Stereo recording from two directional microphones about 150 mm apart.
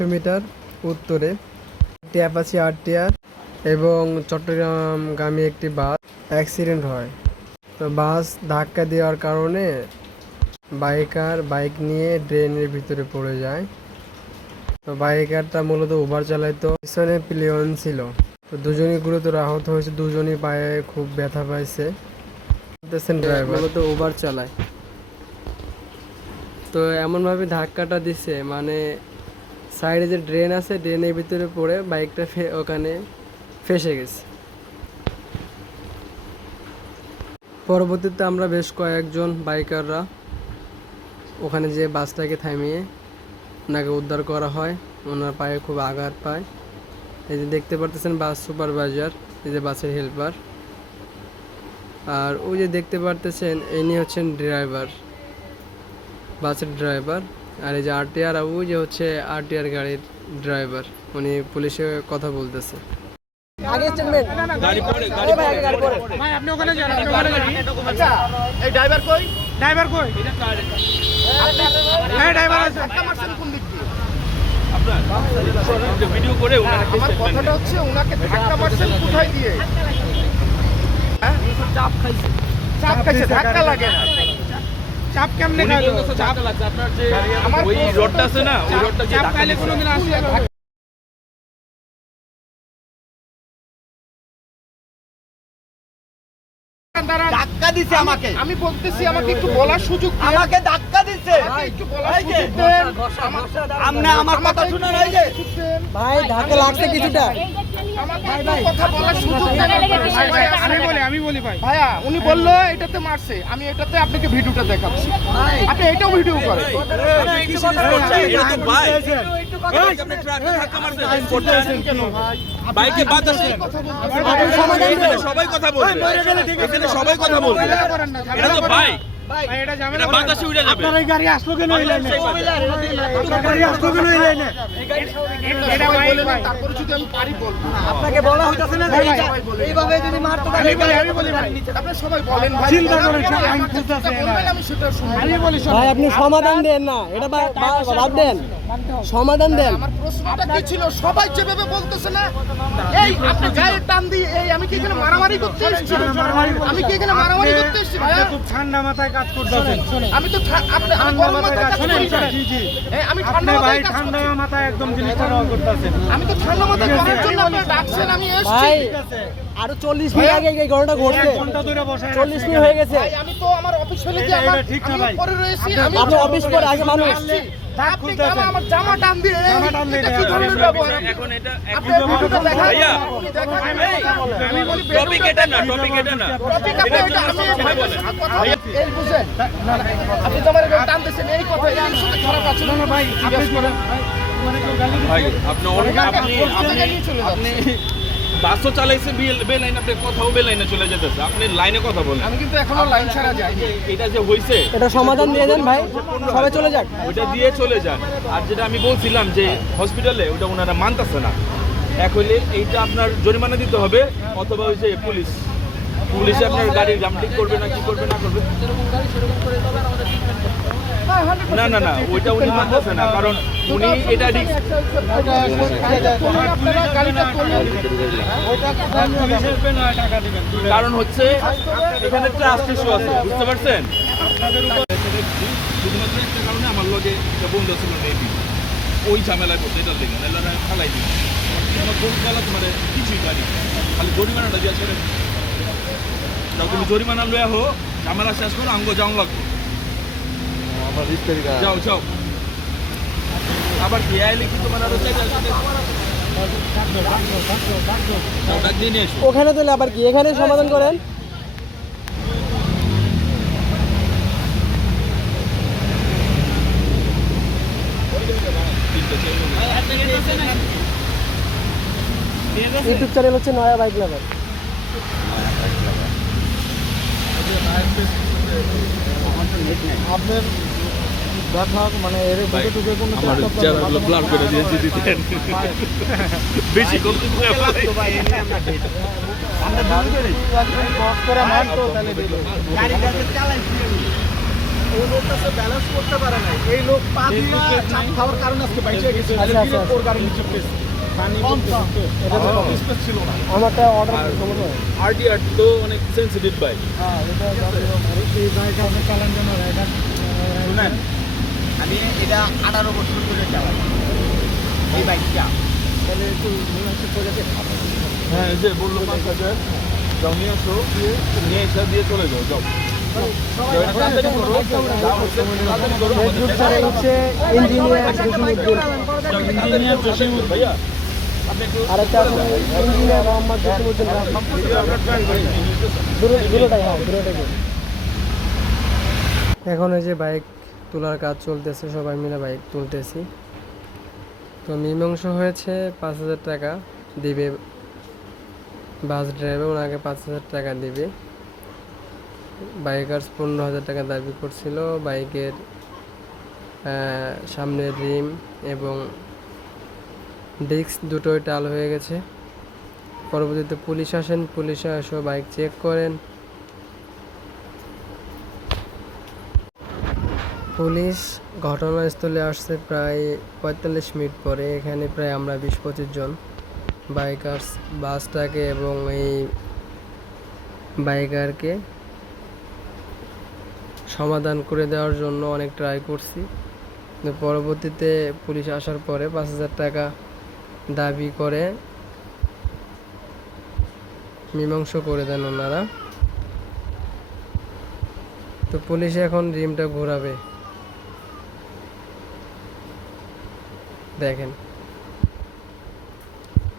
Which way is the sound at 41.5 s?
20° right (ahead or behind).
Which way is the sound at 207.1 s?
15° left (ahead or behind).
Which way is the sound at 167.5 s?
20° left (ahead or behind).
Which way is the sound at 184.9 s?
5° left (ahead or behind).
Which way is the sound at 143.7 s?
20° left (ahead or behind).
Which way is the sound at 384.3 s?
15° right (ahead or behind).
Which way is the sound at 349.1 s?
10° right (ahead or behind).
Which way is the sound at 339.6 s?
20° right (ahead or behind).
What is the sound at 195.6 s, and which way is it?
Speech, 15° left (ahead or behind).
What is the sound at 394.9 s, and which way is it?
Speech, 15° right (ahead or behind).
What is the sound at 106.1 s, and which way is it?
Speech, 25° left (ahead or behind).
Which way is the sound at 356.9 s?
15° right (ahead or behind).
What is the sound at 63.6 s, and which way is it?
Speech, 15° left (ahead or behind).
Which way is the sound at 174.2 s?
30° left (ahead or behind).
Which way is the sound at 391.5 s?
10° right (ahead or behind).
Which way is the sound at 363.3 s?
10° right (ahead or behind).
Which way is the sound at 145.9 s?
50° left (ahead or behind).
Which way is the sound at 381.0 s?
15° right (ahead or behind).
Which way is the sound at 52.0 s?
15° right (ahead or behind).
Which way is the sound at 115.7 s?
15° left (ahead or behind).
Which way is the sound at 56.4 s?
10° right (ahead or behind).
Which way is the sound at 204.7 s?
20° left (ahead or behind).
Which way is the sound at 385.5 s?
10° right (ahead or behind).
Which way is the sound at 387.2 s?
15° right (ahead or behind).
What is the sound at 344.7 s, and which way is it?
Speech, 10° right (ahead or behind).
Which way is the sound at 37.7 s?
25° right (ahead or behind).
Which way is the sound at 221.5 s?
10° left (ahead or behind).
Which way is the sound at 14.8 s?
15° right (ahead or behind).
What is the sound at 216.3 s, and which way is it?
Speech, centre (ahead or behind).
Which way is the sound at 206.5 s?
40° left (ahead or behind).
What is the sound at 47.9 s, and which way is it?
Speech, 15° right (ahead or behind).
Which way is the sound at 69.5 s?
10° left (ahead or behind).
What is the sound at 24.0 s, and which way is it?
Speech, 20° right (ahead or behind).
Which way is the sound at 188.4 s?
Centre (ahead or behind).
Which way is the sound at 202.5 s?
20° left (ahead or behind).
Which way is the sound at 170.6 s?
20° left (ahead or behind).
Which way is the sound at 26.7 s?
10° right (ahead or behind).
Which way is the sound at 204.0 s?
10° left (ahead or behind).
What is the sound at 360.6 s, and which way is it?
Speech, 15° right (ahead or behind).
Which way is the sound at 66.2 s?
30° left (ahead or behind).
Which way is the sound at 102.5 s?
10° left (ahead or behind).